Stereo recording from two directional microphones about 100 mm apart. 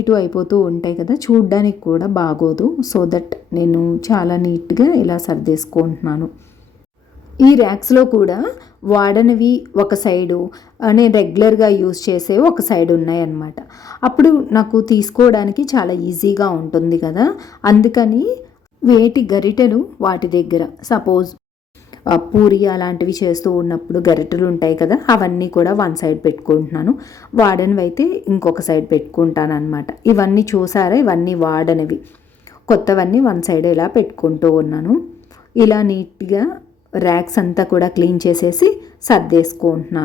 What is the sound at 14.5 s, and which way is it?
Speech, 40° left (ahead or behind).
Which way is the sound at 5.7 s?
25° left (ahead or behind).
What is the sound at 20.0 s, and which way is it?
A woman's voice, 45° left (ahead or behind).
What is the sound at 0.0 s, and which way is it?
Speech, 40° left (ahead or behind).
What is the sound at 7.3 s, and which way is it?
Speech, 40° left (ahead or behind).